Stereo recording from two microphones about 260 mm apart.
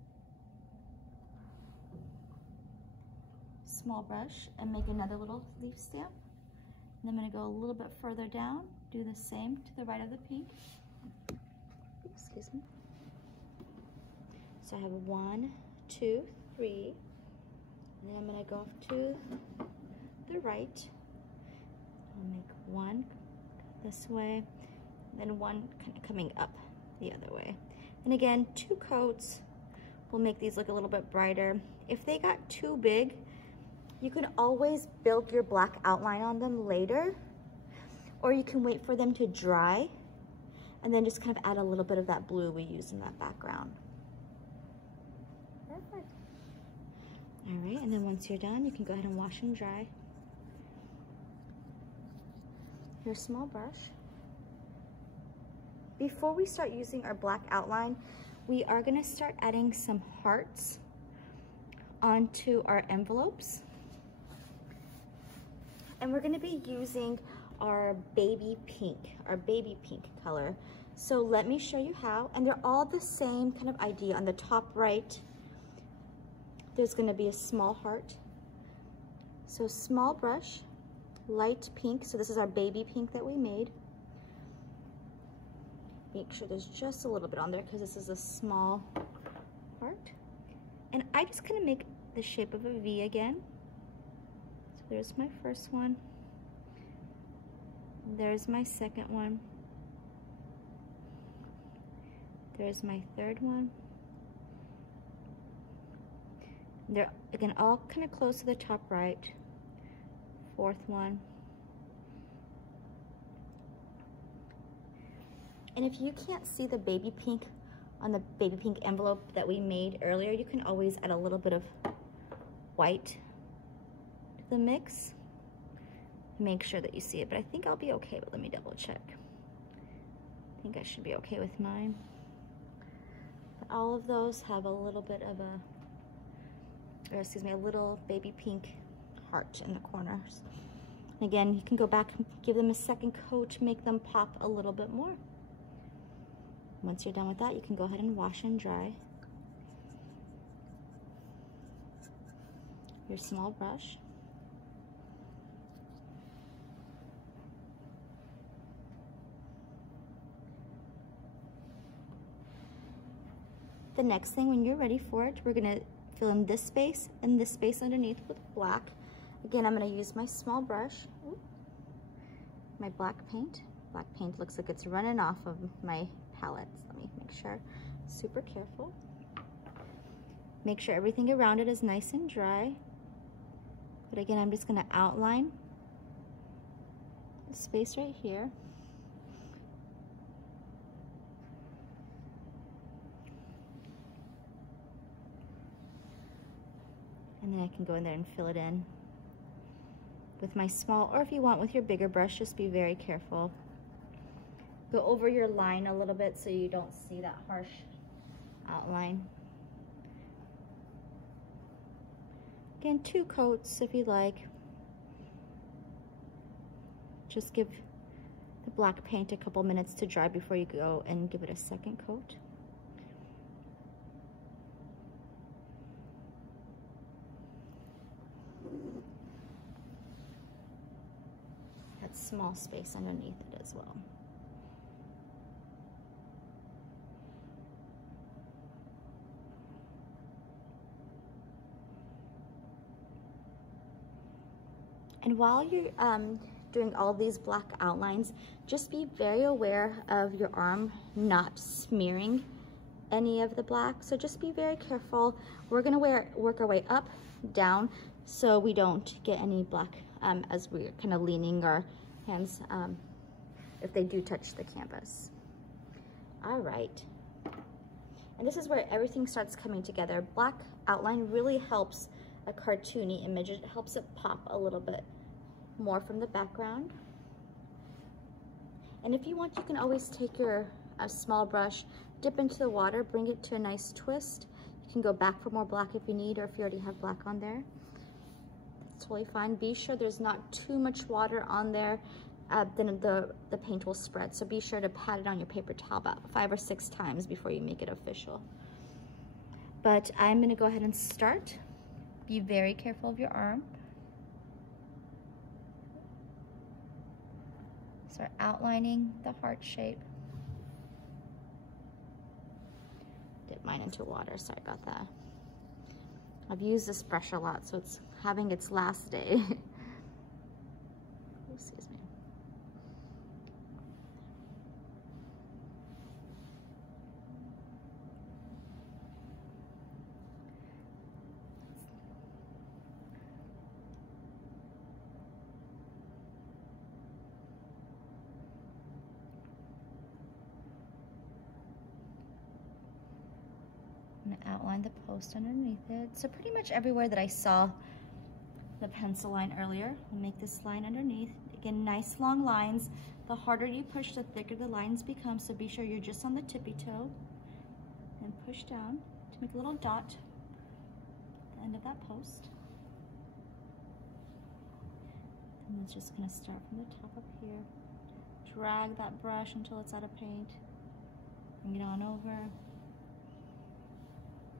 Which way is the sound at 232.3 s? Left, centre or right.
Left.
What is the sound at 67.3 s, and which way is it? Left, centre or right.
A woman's voice, left.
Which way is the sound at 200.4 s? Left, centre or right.
Left.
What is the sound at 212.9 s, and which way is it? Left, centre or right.
A woman's voice, left.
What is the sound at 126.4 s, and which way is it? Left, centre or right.
A woman's voice, left.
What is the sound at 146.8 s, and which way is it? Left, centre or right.
A woman's voice, left.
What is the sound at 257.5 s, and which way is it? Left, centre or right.
A woman's voice, centre.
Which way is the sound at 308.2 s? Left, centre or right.
Left.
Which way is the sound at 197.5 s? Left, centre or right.
Left.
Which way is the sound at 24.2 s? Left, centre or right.
Left.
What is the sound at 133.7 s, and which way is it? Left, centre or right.
A woman's voice, centre.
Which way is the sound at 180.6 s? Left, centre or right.
Left.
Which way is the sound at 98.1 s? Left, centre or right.
Left.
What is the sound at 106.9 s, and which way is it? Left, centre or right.
A woman's voice, left.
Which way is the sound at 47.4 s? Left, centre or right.
Left.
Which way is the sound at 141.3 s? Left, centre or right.
Left.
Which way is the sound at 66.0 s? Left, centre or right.
Centre.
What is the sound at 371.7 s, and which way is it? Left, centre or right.
A woman's voice, left.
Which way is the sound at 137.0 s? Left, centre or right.
Left.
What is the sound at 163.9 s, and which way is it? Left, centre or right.
A woman's voice, left.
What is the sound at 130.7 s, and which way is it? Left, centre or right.
A woman's voice, left.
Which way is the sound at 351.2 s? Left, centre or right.
Left.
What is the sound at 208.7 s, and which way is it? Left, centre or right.
A woman's voice, left.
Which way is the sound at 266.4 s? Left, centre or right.
Centre.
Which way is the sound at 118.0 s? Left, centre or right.
Left.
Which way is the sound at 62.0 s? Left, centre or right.
Left.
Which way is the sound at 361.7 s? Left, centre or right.
Left.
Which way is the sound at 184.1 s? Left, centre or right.
Left.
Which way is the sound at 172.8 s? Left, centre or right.
Centre.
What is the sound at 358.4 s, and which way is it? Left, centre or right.
A woman's voice, left.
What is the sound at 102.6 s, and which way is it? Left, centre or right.
A woman's voice, left.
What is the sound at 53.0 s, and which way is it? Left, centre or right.
A woman's voice, centre.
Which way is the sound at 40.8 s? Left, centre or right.
Left.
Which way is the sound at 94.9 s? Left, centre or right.
Left.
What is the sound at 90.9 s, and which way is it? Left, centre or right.
A woman's voice, left.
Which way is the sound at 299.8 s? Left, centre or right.
Left.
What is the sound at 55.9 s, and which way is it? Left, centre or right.
A woman's voice, centre.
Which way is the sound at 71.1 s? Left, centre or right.
Left.